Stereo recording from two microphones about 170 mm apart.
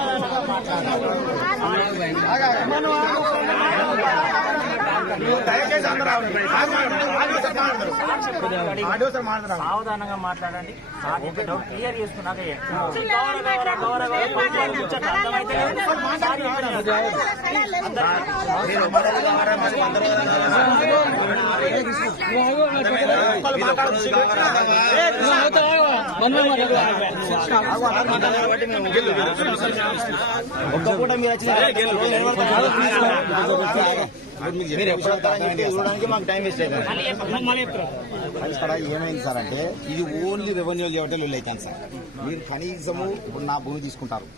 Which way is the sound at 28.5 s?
65° left (ahead or behind).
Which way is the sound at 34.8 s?
40° left (ahead or behind).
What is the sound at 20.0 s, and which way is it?
A man's voice, 75° left (ahead or behind).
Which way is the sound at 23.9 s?
70° left (ahead or behind).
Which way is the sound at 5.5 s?
15° right (ahead or behind).